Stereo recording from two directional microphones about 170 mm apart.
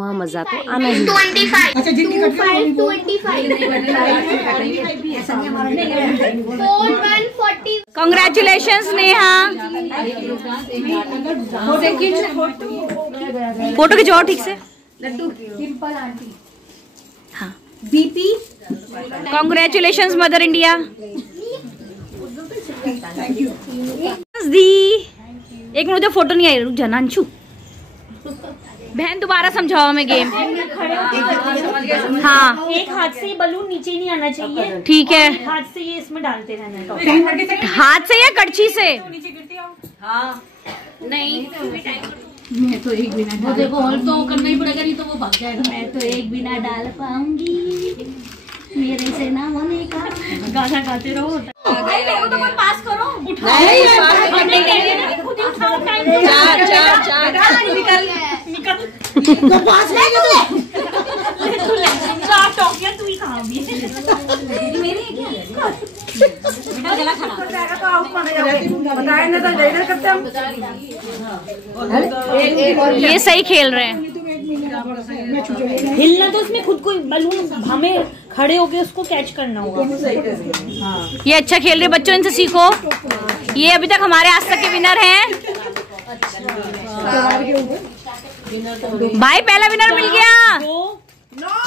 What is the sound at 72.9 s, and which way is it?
Speech, centre (ahead or behind).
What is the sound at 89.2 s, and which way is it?
Speech, 5° left (ahead or behind).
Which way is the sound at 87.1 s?
55° right (ahead or behind).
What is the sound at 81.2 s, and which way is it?
Speech, centre (ahead or behind).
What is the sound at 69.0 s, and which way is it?
A woman's voice, 15° right (ahead or behind).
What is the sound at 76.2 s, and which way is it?
A woman's voice, 55° left (ahead or behind).